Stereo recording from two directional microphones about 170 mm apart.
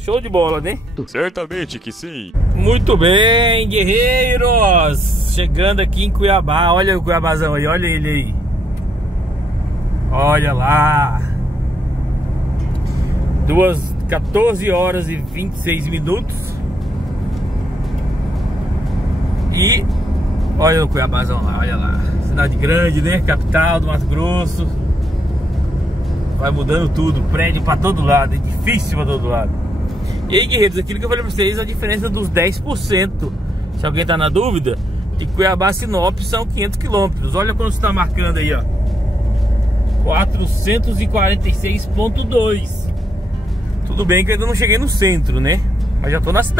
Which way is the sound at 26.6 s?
20° right (ahead or behind).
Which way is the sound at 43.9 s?
15° right (ahead or behind).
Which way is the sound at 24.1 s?
25° right (ahead or behind).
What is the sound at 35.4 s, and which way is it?
Speech, 20° right (ahead or behind).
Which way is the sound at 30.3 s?
25° right (ahead or behind).